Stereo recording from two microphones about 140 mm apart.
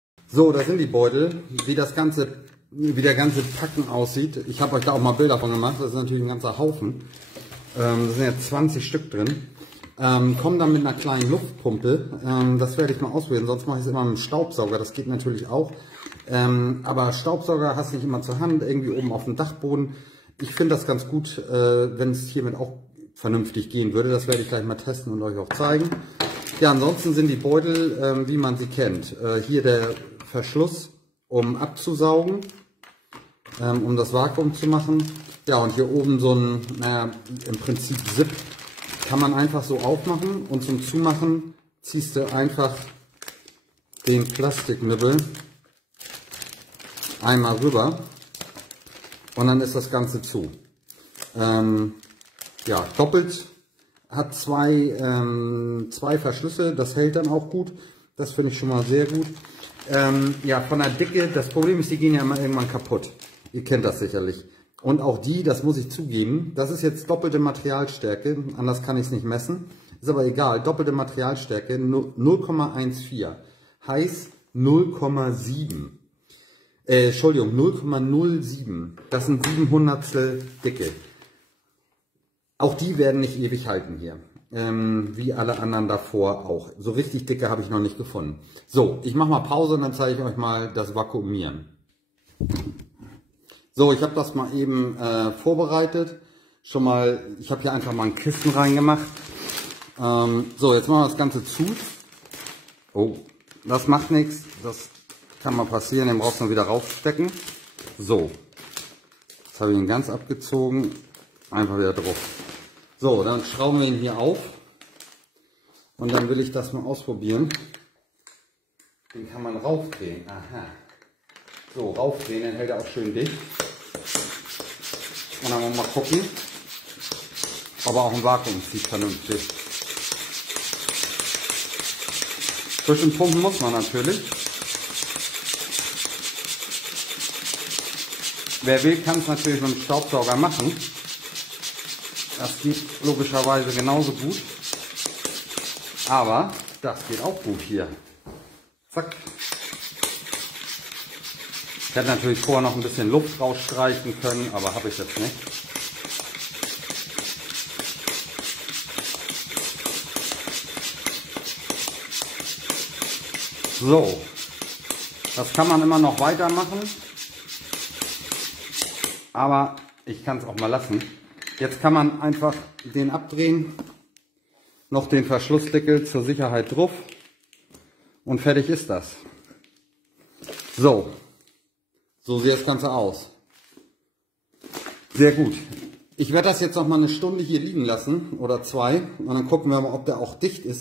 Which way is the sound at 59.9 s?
15° right (ahead or behind).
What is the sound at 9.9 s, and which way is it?
A man's voice, 35° right (ahead or behind).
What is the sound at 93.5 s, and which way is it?
A man's voice, 25° right (ahead or behind).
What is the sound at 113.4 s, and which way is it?
Speech, 40° right (ahead or behind).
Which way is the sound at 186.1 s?
40° right (ahead or behind).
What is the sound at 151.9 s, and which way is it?
Speech, 10° right (ahead or behind).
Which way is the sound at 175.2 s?
Centre (ahead or behind).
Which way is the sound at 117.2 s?
50° right (ahead or behind).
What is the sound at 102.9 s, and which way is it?
A man's voice, 20° right (ahead or behind).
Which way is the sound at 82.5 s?
25° right (ahead or behind).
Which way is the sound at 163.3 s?
Centre (ahead or behind).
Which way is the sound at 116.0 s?
35° right (ahead or behind).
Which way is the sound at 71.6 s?
30° right (ahead or behind).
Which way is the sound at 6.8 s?
25° right (ahead or behind).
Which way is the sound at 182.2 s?
40° right (ahead or behind).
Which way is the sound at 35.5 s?
30° right (ahead or behind).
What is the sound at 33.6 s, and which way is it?
Speech, 30° right (ahead or behind).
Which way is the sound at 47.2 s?
30° right (ahead or behind).